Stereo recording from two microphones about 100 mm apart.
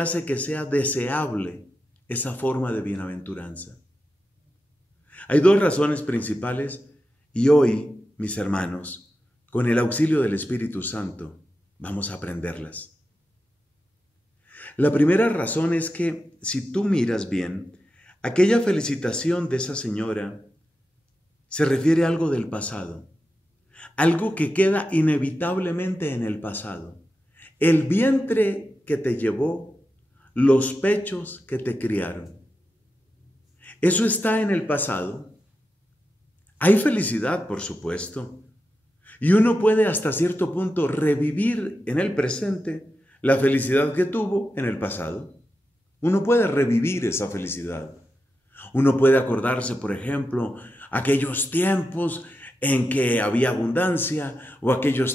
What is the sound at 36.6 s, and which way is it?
Speech, 20° left (ahead or behind).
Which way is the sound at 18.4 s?
10° left (ahead or behind).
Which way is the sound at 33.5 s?
15° left (ahead or behind).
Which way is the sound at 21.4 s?
10° left (ahead or behind).